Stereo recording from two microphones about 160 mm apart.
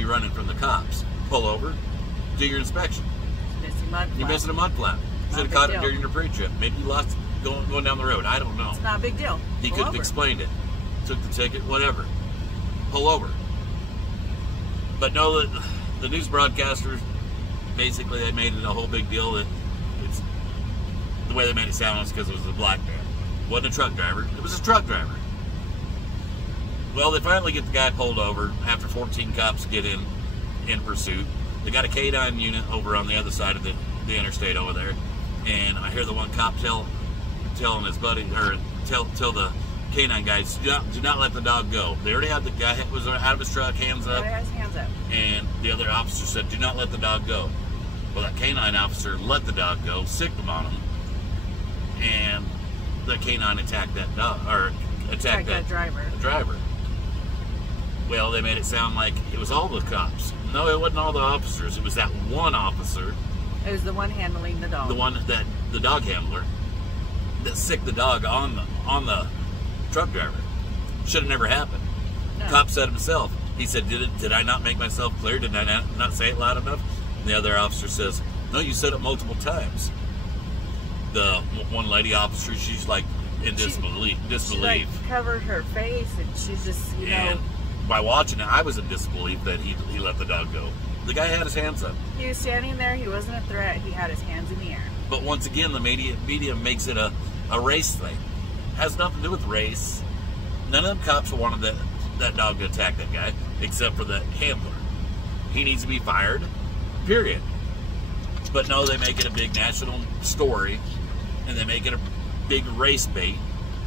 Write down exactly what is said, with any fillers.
You're running from the cops. Pull over, do your inspection. Missing mud You're missing a mud flap. You should have caught deal. it during your pre-trip. Maybe you lost it going, going down the road. I don't know. It's not a big deal. He Pull could have over. explained it. Took the ticket, whatever. Pull over. But no, the, the news broadcasters, basically they made it a whole big deal that it's the way they made it sound was because it was a black man. It wasn't a truck driver. It was a truck driver. Well, they finally get the guy pulled over after fourteen cops get in in pursuit. They got a K nine unit over on the other side of the, the interstate over there, and I hear the one cop tell telling his buddy or tell tell the K nine guys, do not, do not let the dog go. They already had the guy was out of his truck, hands up. His hands up. And the other officer said, do not let the dog go. Well, that K nine officer let the dog go, sicked him on him, and the K nine attacked that dog or attacked that, that driver. driver. Well, they made it sound like it was all the cops. No, it wasn't all the officers. It was that one officer. It was the one handling the dog. The one that the dog handler that sicked the dog on the on the truck driver. Should have never happened. No. Cop said himself. He said, "Did it? Did I not make myself clear? Did I not, not say it loud enough?" And the other officer says, "No, you said it multiple times." The one lady officer, she's like in disbelief. She, disbelief. She like covered her face, and she's just you and know. By watching it, I was in disbelief that he he let the dog go. The guy had his hands up. He was standing there. He wasn't a threat. He had his hands in the air. But once again, the media media makes it a a race thing. It has nothing to do with race. None of them cops wanted that that dog to attack that guy, except for the handler. He needs to be fired. Period. But no, they make it a big national story, and they make it a big race bait.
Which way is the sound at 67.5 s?
15° left (ahead or behind).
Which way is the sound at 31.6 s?
15° left (ahead or behind).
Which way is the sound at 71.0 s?
15° left (ahead or behind).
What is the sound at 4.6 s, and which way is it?
Speech, 20° left (ahead or behind).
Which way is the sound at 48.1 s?
20° left (ahead or behind).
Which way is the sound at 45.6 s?
15° left (ahead or behind).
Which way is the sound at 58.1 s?
15° left (ahead or behind).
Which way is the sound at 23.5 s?
15° left (ahead or behind).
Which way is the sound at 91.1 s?
15° left (ahead or behind).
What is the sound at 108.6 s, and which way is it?
Speech, 15° left (ahead or behind).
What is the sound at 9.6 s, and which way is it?
Speech, 15° left (ahead or behind).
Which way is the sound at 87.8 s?
15° left (ahead or behind).